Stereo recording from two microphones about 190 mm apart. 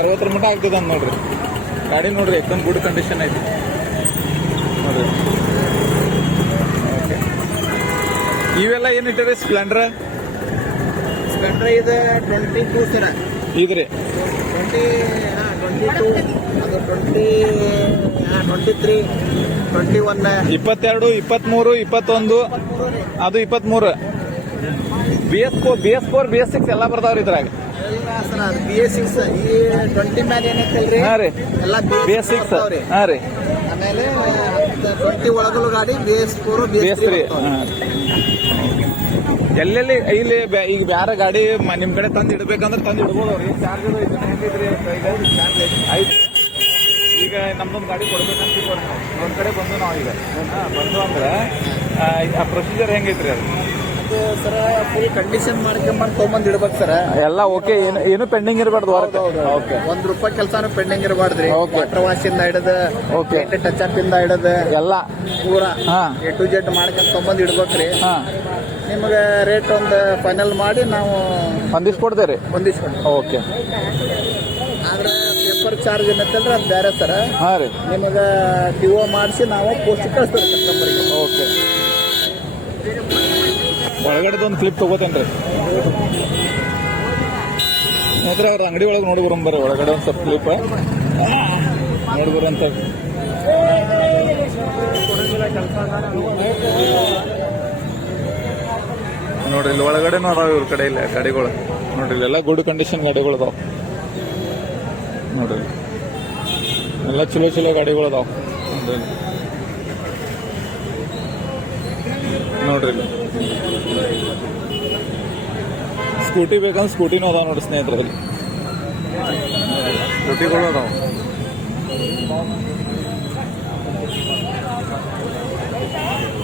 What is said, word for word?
ಅರವತ್ತರ ಮಟ್ಟ ಆಗ್ತದ ನೋಡ್ರಿ. ಗಾಡಿ ನೋಡ್ರಿ ಏಕದಮ್ ಗುಡ್ ಕಂಡೀಷನ್ ಐತಿ ನೋಡ್ರಿ. ಓಕೆ, ಇವೆಲ್ಲ ಏನ್ ಇಟ್ಟಿರಿ? ಸ್ಪ್ಲೆಂಡರ್ ಸ್ಪ್ಲೆಂಡರ್ ಇದೆ ಟ್ವೆಂಟಿ ಟೂ ಸರ ಇದ್ರಿ ಟ್ವೆಂಟಿ ಟ್ವೆಂಟಿ ಟೂ ಅದು twenty twenty three twenty one ಇಪ್ಪತ್ತೆರಡು ಇಪ್ಪತ್ಮೂರು ಇಪ್ಪತ್ತೊಂದು ಅದು ಇಪ್ಪತ್ಮೂರು B S four B S four B S six ಎಲ್ಲ ಬರ್ತಾವ್ರಿ ಇದ್ರಾಗ. ಬಿ ಎಸ್ ಸಿಕ್ಸ್ ಈ ಟ್ವೆಂಟಿ ಮ್ಯಾಗ ಏನೈತಲ್ರಿ? ಹಾ ರೀ, ಎಲ್ಲ ಬಿ ಎಸ್ ಸಿಕ್ಸ್. ಹಾ ರೀ, ಆಮೇಲೆ ಟ್ವೆಂಟಿ ಒಳಗಲು ಗಾಡಿ B S four B S three. ಎಲ್ಲೆಲ್ಲಿ ಇಲ್ಲಿ ಈಗ ಬ್ಯಾರೆ ಗಾಡಿ ನಿಮ್ ಕಡೆ ತಂದು ಇಡ್ಬೇಕಂದ್ರೆ ತಂದು ಇಡ್ಬೋದು ಅವ್ರಿ. ಚಾರ್ಜ್ ಹೆಂಗಿದ್ರಿ? ಚಾರ್ಜ್ ಐತಿ. ಈಗ ನಮ್ದೊಂದು ಗಾಡಿ ಕೊಡ್ಬೇಕಂತ ಕೊಡ್ರಿ ನಾವು ಒಂದ್ ಕಡೆ ಬಂದು ನಾವು ಈಗ ಬಂದು ಅಂದ್ರೆ ಆ ಪ್ರೊಸೀಜರ್ ಹೆಂಗೈತ್ರಿ ಅದು? ಸರ ಫುಲ್ ಕಂಡೀಷನ್ ಮಾಡ್ಕೊಂಡ್ ತೊಗೊಂಬಂದ್ ಇಡ್ಬೇಕು ಸರ್. ಎಲ್ಲ ಓಕೆ, ಏನು ಏನು ಪೆಂಡಿಂಗ್ ಇರಬಾರ್ದು. ಓಕೆ, ಒಂದ್ ರೂಪಾಯಿ ಕೆಲಸನೂ ಪೆಂಡಿಂಗ್ ಇರಬಾರ್ದ್ರಿ. ವಾಟರ್ ವಾಶ್ ಇಂದ ಹಿಡದ ಓಕೆ ಟಚ್ ಅಪ್ ಇಂದ ಹಿಡದ ಎಲ್ಲ ಪೂರಾ ಎ ಟು ಜೆಡ್ ಮಾಡ್ಕೊಂಡ್ ತೊಗೊಂಬಂದ್ ಇಡ್ಬೇಕ್ರಿ. ನಿಮ್ಗೆ ರೇಟ್ ಒಂದು ಫೈನಲ್ ಮಾಡಿ ನಾವು ಹೊಂದಿಸ್ಕೊಡ್ತೇವ್ರಿ. ಹೊಂದಿಸ್ಕೊಡ್ತೀವಿ. ಓಕೆ, ಆದ್ರೆ ಪೇಪರ್ ಚಾರ್ಜ್ ಏನಂತಂದ್ರೆ ಅದು ಬೇರೆ ಸರ. ಹಾ ರೀ, ನಿಮಗೆ ಡಿಒ ಮಾಡಿಸಿ ನಾವು ಪೋಸ್ಟ್ ಕಳಿಸ್ತೇವೆ ಕಸ್ಟಮರ್ಗೆ. ಓಕೆ, ಒಳಗಡೆದ ಒಂದು ಕ್ಲಿಪ್ ತಗೋತೇನ್ರಿ. ಮಾತ್ರ ಅವ್ರ ಅಂಗಡಿ ಒಳಗೆ ನೋಡಿ ಬರೋಂಬರ್ರಿ. ಒಳಗಡೆ ಒಂದು ಸ್ವಲ್ಪ ಕ್ಲಿಪ್ ನೋಡಿ ಬರೋಂತ. ನೋಡ್ರಿ ಇಲ್ಲಿ ಒಳಗಡೆ ನೋಡೋ ಇವ್ರ ಕಡೆ ಇಲ್ಲ ಗಾಡಿಗಳು ನೋಡ್ರಿ. ಇಲ್ಲೆಲ್ಲ ಗುಡ್ ಕಂಡೀಷನ್ ಗಾಡಿಗಳು ಅದಾವ ನೋಡ್ರಿ. ಎಲ್ಲ ಚಲೋ ಚಲೋ ಗಾಡಿಗಳು ಅದಾವ ನೋಡ್ರಿ. ನೋಡ್ರಿ ಸ್ಕೂಟಿ ಬೇಕಂದ್ರೆ ಸ್ಕೂಟಿನೂ ಅದಾವ ನೋಡ್ರಿ ಸ್ನೇಹಿತರಲ್ಲಿ. ಸ್ಕೂಟಿಗಳು ಅದಾವ.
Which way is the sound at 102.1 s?
30° right (ahead or behind).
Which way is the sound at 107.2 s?
40° right (ahead or behind).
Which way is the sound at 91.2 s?
45° right (ahead or behind).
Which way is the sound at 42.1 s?
60° right (ahead or behind).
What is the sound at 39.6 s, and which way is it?
Speech, 10° right (ahead or behind).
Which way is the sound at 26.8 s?
25° right (ahead or behind).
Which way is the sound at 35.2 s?
20° left (ahead or behind).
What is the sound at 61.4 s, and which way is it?
A man's voice, 20° right (ahead or behind).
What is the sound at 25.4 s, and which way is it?
Speech, centre (ahead or behind).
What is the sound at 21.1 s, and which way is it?
Speech, 40° right (ahead or behind).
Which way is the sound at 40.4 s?
35° right (ahead or behind).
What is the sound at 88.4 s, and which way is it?
Speech, 50° right (ahead or behind).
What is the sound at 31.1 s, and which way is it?
Speech, 10° right (ahead or behind).